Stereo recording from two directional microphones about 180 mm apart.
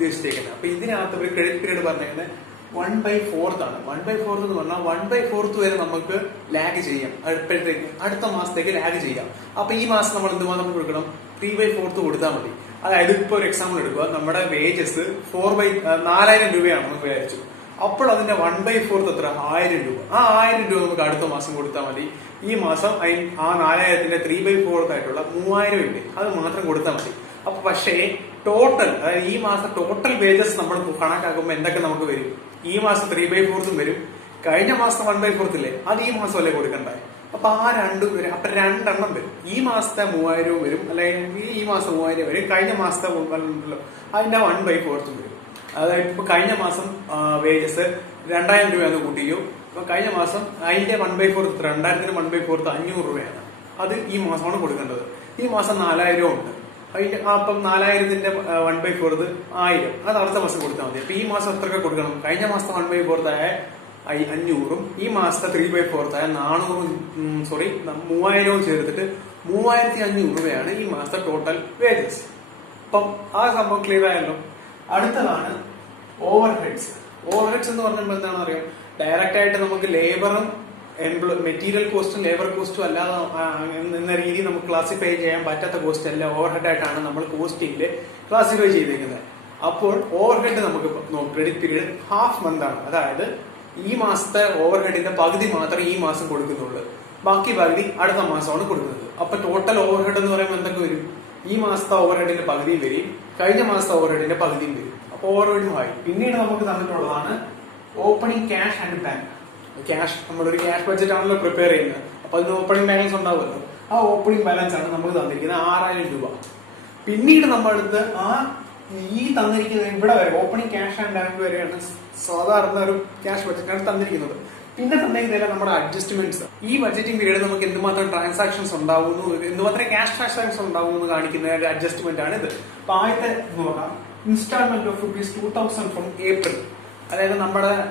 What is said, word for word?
ഉദ്ദേശിച്ചേക്കുന്നത്. അപ്പൊ ഇതിനകത്ത് ഒരു ക്രെഡിറ്റ് പീരീഡ് പറഞ്ഞിരിക്കുന്നത് വൺ ബൈ ഫോർത്ത് ആണ്. വൺ ബൈ ഫോർത്ത് എന്ന് പറഞ്ഞാൽ വൺ ബൈ ഫോർത്ത് വരെ നമുക്ക് ലാഗ് ചെയ്യാം. അടുത്തേക്ക് അടുത്ത മാസത്തേക്ക് ലാഗ് ചെയ്യാം. അപ്പൊ ഈ മാസം നമ്മൾ എന്തുമാത്രം കൊടുക്കണം? ത്രീ ബൈ ഫോർത്ത് കൊടുത്താൽ മതി. അതായത് ഇപ്പൊ ഒരു എക്സാമ്പിൾ എടുക്കുക, നമ്മുടെ വേജസ് ഫോർ ബൈ നാലായിരം രൂപയാണെന്ന് വിചാരിച്ചു. അപ്പോൾ അതിന്റെ വൺ ബൈ ഫോർത്ത് എത്ര? ആയിരം രൂപ. ആ ആയിരം രൂപ നമുക്ക് അടുത്ത മാസം കൊടുത്താൽ മതി. ഈ മാസം ആ നാലായിരത്തിന്റെ ത്രീ ബൈ ഫോർത്ത് ആയിട്ടുള്ള മൂവായിരം ഉണ്ട്, അത് മാത്രം കൊടുത്താൽ മതി. അപ്പൊ പക്ഷേ ടോട്ടൽ, അതായത് ഈ മാസം ടോട്ടൽ വേജസ് നമ്മൾ കണക്കാക്കുമ്പോൾ എന്തൊക്കെ നമുക്ക് വരും? ഈ മാസം ത്രീ ബൈ ഫോർത്തും വരും, കഴിഞ്ഞ മാസം വൺ ബൈ ഫോർത്ത് ഇല്ലേ, അത് ഈ മാസം അല്ലേ കൊടുക്കണ്ടേ? അപ്പൊ ആ രണ്ടും വരും. അപ്പൊ രണ്ടെണ്ണം വരും. ഈ മാസത്തെ മൂവായിരവും വരും, അല്ലെങ്കിൽ ഈ മാസം മൂവായിരം വരും, കഴിഞ്ഞ മാസത്തെ അതിന്റെ വൺ ബൈ ഫോർത്തും വരും. അതായത് ഇപ്പൊ കഴിഞ്ഞ മാസം വേജസ് രണ്ടായിരം രൂപയാണ് കൂട്ടിയോ, അപ്പൊ കഴിഞ്ഞ മാസം അതിന്റെ one by fourth രണ്ടായിരത്തിന് one by fourth അഞ്ഞൂറ് രൂപയാണ്, അത് ഈ മാസമാണ് കൊടുക്കേണ്ടത്. ഈ മാസം നാലായിരം ഉണ്ട്, അതിന്റെ അപ്പം നാലായിരത്തിന്റെ വൺ ബൈ ഫോർത്ത് ആയിരം, അത് അടുത്ത മാസം കൊടുത്താൽ മതി. അപ്പൊ ഈ മാസം എത്രയൊക്കെ കൊടുക്കണം? കഴിഞ്ഞ മാസത്തെ വൺ ബൈ ഫോർത്ത് ആയ അഞ്ഞൂറും ഈ മാസത്തെ ത്രീ ബൈ ഫോർത്ത് ആയ നാനൂറും സോറി മൂവായിരവും ചേർത്തിട്ട് മൂവായിരത്തി അഞ്ഞൂറ് രൂപയാണ് ഈ മാസത്തെ ടോട്ടൽ വേജസ്. അപ്പം ആ സംഭവം ക്ലിയർ ആയല്ലോ. അടുത്തതാണ് ഓവർ ഹെഡ്സ്. ഓവർ ഹെഡ്സ് എന്ന് പറഞ്ഞാൽ എന്താണെന്ന് അറിയാം, ഡയറക്റ്റ് ആയിട്ട് നമുക്ക് ലേബറും എംപ്ലോ മെറ്റീരിയൽ കോസ്റ്റും ലേബർ കോസ്റ്റും അല്ലാതെ എന്ന രീതിയിൽ നമുക്ക് ക്ലാസിഫൈ ചെയ്യാൻ പറ്റാത്ത കോസ്റ്റ് എല്ലാം ഓവർ ഹെഡ് ആയിട്ടാണ് നമ്മൾ കോസ്റ്റിംഗില് ക്ലാസിഫൈ ചെയ്തിരിക്കുന്നത്. അപ്പോൾ ഓവർ ഹെഡ് നമുക്ക് ക്രെഡിറ്റ് പീരീഡ് ഹാഫ് മന്ത് ആണ്. അതായത് ഈ മാസത്തെ ഓവർ ഹെഡിന്റെ പകുതി മാത്രമേ ഈ മാസം കൊടുക്കുന്നുള്ളൂ, ബാക്കി പകുതി അടുത്ത മാസമാണ് കൊടുക്കുന്നത്. അപ്പൊ ടോട്ടൽ ഓവർ ഹെഡ് എന്ന് പറയുമ്പോൾ എന്തൊക്കെ വരും? ഈ മാസത്തെ ഓവർ ഹെഡിന്റെ പകുതിയും വരും, കഴിഞ്ഞ മാസത്തെ ഓവർ ഹെഡിന്റെ പകുതിയും വരും. അപ്പൊ ഓവർ ഹെഡും ആയി. പിന്നീട് നമുക്ക് തന്നിട്ടുള്ളതാണ് opening cash and bank. Cash നമ്മളൊരു ക്യാഷ് ബഡ്ജറ്റ് ആണല്ലോ പ്രിപ്പയർ ചെയ്യുന്നത്, അപ്പൊ അതിന് ഓപ്പണിംഗ് ബാലൻസ് ഉണ്ടാവുമല്ലോ. ആ ഓപ്പണിംഗ് ബാലൻസ് ആണ് നമുക്ക് തന്നിരിക്കുന്നത് ആറായിരം രൂപ. പിന്നീട് നമ്മളടുത്ത് ആ ഈ തന്നിരിക്കുന്നത് ഇവിടെ വരെ ഓപ്പണിംഗ് ക്യാഷ് ആൻഡ് ബാങ്ക് വരെയാണ് സാധാരണ ഒരു ക്യാഷ് ബഡ്ജറ്റാണ് തന്നിരിക്കുന്നത്. പിന്നെ തന്നിരിക്കുന്നില്ല നമ്മുടെ അഡ്ജസ്റ്റ്മെന്റ്സ്. ഈ ബഡ്ജറ്റിംഗ് പീരീഡ് നമുക്ക് എന്തുമാത്രം ട്രാൻസാക്ഷൻസ് ഉണ്ടാവുന്നു, എന്തുമാത്രം ക്യാഷ് ട്രാൻസാക്ഷൻസ് ഉണ്ടാവുന്നു എന്ന് കാണിക്കുന്ന ഒരു അഡ്ജസ്റ്റ്മെന്റ് ആണ് ഇത്. അപ്പൊ ആദ്യത്തെ നോക്കാം, instalment of rupees two thousand from April. അതായത് നമ്മുടെ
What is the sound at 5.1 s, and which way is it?
A man's voice, 15° right (ahead or behind).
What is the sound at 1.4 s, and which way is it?
A man's voice, 15° right (ahead or behind).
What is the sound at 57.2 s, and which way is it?
A man's voice, 15° right (ahead or behind).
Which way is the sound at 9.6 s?
15° right (ahead or behind).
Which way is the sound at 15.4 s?
15° right (ahead or behind).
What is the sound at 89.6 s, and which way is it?
Speech, 20° right (ahead or behind).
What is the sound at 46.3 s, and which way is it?
A man's voice, 15° right (ahead or behind).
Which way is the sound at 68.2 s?
15° right (ahead or behind).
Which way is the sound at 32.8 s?
15° right (ahead or behind).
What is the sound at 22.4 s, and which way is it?
A man's voice, 15° right (ahead or behind).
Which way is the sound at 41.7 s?
15° right (ahead or behind).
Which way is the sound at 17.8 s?
15° right (ahead or behind).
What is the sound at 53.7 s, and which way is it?
A man's voice, 15° right (ahead or behind).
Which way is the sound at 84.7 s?
15° right (ahead or behind).